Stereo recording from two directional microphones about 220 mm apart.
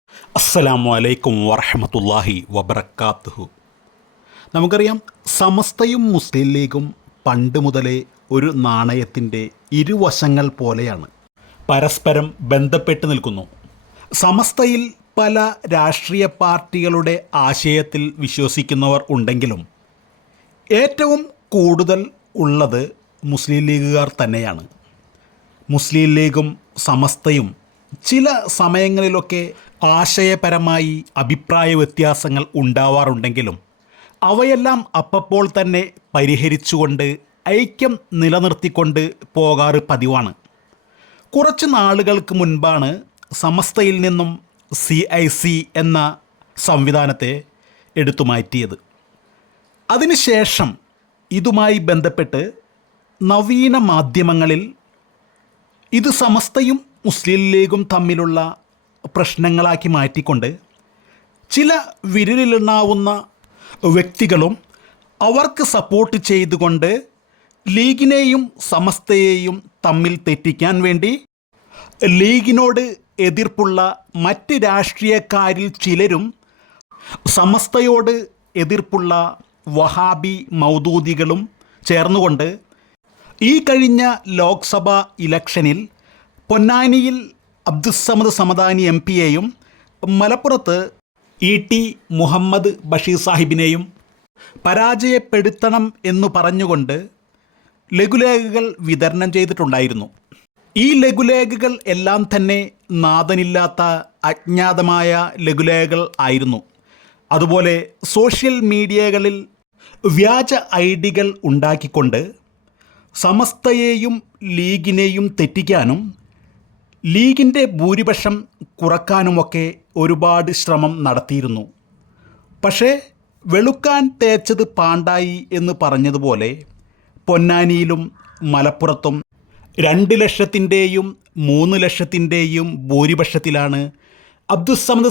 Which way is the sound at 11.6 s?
30° left (ahead or behind).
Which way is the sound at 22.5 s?
45° left (ahead or behind).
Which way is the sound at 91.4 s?
35° left (ahead or behind).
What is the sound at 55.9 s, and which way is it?
A man's voice, 55° left (ahead or behind).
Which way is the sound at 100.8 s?
50° left (ahead or behind).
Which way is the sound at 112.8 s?
40° left (ahead or behind).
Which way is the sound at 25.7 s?
45° left (ahead or behind).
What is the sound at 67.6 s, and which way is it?
Speech, 45° left (ahead or behind).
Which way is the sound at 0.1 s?
30° left (ahead or behind).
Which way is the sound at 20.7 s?
45° left (ahead or behind).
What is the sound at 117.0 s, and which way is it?
Speech, 40° left (ahead or behind).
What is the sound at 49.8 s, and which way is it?
Speech, 50° left (ahead or behind).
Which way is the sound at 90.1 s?
50° left (ahead or behind).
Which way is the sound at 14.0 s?
40° left (ahead or behind).